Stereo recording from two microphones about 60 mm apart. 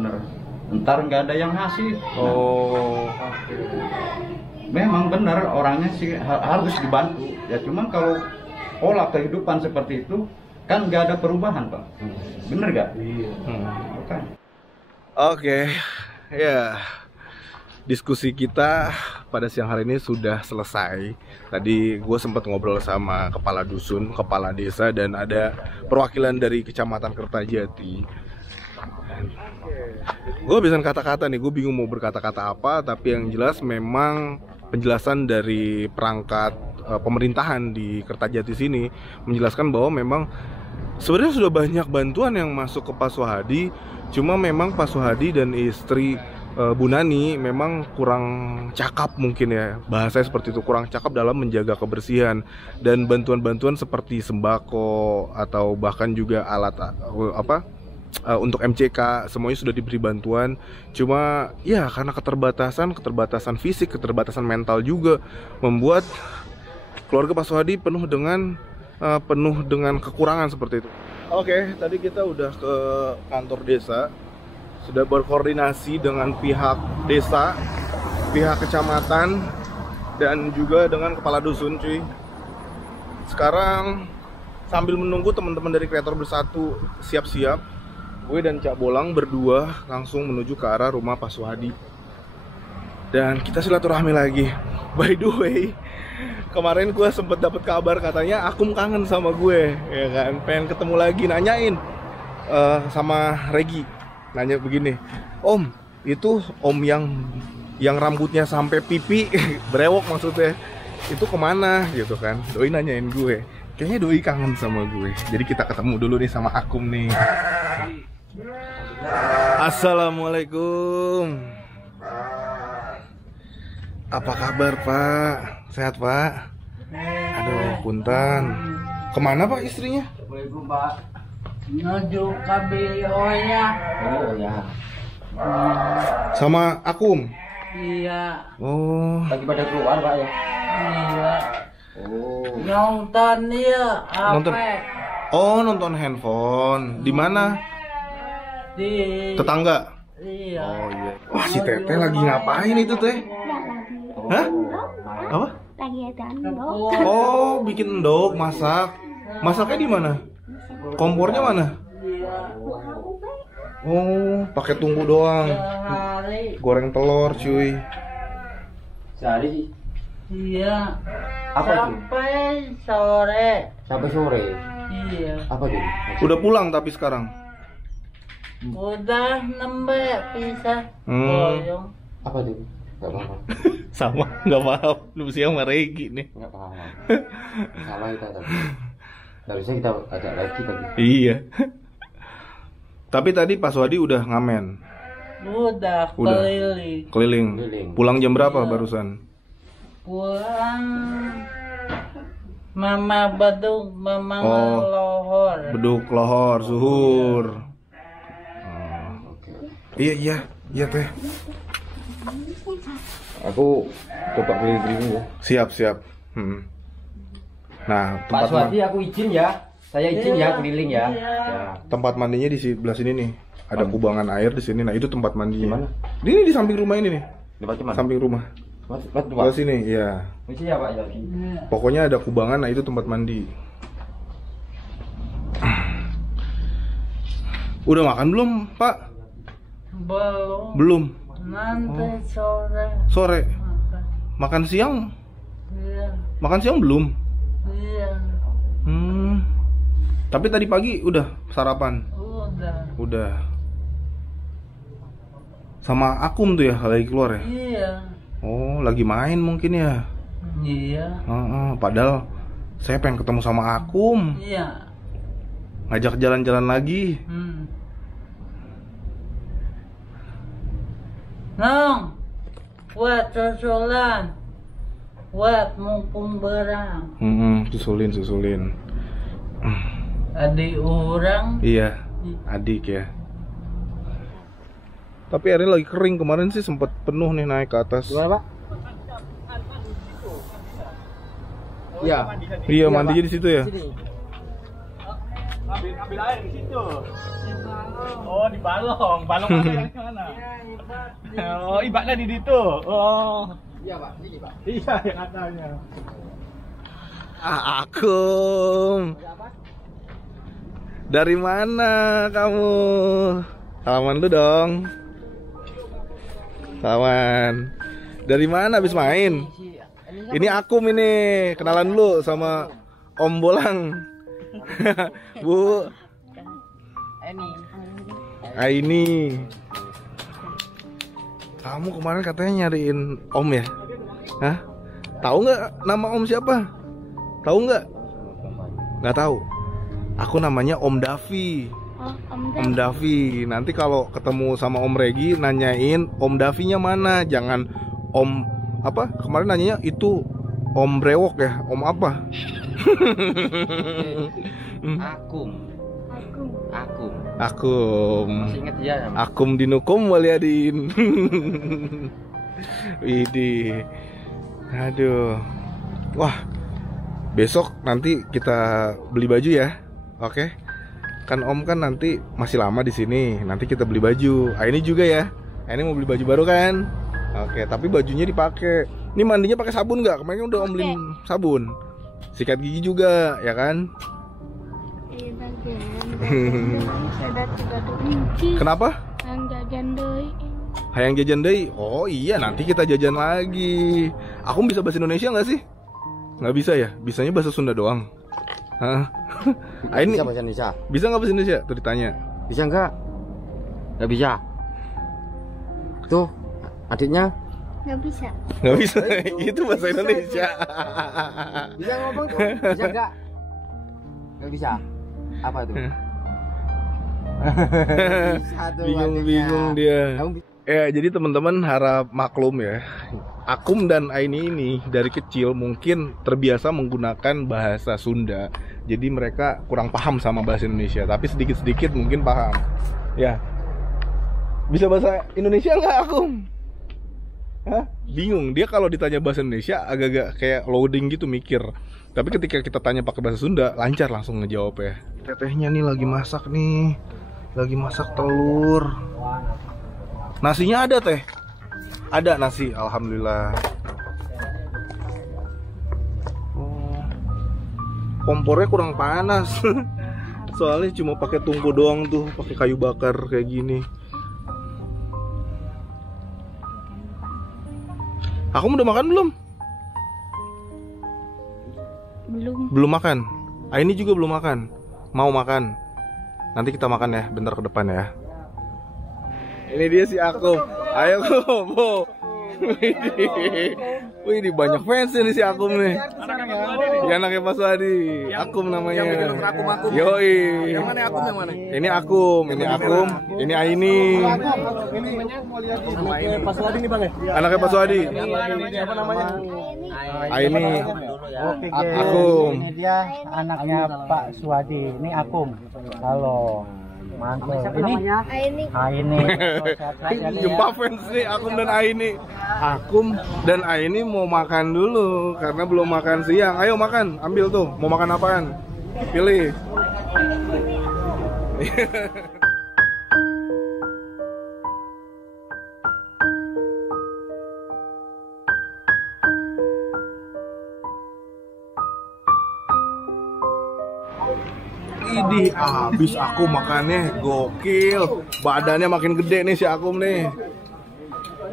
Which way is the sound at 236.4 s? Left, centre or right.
Centre.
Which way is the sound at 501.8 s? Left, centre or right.
Right.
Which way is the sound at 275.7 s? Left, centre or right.
Right.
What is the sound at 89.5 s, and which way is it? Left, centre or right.
Speech, centre.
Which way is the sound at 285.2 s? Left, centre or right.
Centre.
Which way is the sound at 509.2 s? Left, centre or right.
Centre.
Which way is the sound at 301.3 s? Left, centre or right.
Right.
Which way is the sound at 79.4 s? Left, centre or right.
Left.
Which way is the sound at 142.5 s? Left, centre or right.
Centre.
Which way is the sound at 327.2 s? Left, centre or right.
Right.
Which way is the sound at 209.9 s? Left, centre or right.
Left.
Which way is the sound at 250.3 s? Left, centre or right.
Left.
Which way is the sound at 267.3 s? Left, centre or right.
Centre.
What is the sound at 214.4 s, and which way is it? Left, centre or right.
Speech, right.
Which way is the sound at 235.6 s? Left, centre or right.
Left.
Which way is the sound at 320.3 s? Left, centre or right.
Centre.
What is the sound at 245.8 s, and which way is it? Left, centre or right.
A man's voice, centre.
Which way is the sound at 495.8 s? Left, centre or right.
Left.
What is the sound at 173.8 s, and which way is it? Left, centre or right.
A man's voice, right.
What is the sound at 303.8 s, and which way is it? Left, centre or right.
A man's voice, left.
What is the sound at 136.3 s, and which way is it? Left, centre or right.
Speech, centre.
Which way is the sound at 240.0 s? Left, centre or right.
Centre.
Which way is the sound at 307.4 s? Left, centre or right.
Left.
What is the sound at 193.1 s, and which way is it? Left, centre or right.
Mantra, left.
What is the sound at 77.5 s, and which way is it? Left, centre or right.
Boat, left.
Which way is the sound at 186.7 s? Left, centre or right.
Centre.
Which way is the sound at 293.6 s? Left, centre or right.
Left.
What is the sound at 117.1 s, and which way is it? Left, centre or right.
Sheep, right.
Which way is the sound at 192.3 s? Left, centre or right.
Left.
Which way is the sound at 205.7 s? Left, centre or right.
Left.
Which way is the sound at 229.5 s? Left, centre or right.
Left.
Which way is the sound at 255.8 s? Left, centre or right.
Left.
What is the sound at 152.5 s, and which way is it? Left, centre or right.
Speech, centre.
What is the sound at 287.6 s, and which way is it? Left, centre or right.
Speech, centre.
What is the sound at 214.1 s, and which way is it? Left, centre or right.
Speech, right.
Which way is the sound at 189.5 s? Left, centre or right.
Right.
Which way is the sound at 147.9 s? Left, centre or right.
Centre.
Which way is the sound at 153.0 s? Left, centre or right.
Centre.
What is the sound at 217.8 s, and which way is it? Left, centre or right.
Speech, left.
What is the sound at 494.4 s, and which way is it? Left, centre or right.
Chatter, right.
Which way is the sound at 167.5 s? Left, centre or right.
Centre.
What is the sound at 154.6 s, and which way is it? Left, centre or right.
Dog, centre.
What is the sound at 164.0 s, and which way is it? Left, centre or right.
Speech, left.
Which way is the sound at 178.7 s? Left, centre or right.
Centre.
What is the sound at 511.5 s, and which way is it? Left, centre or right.
A man's voice, centre.